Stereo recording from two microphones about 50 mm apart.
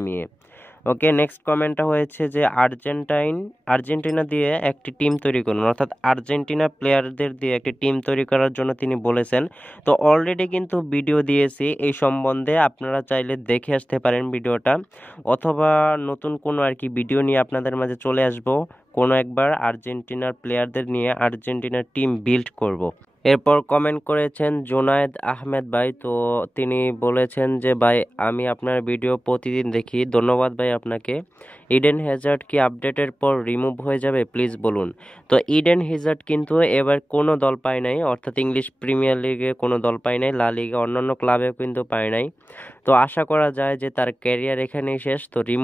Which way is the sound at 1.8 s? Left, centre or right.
Left.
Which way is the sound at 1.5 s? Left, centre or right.
Left.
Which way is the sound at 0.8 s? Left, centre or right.
Left.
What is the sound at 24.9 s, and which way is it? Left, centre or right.
Speech, left.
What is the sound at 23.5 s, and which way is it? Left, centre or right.
Speech, left.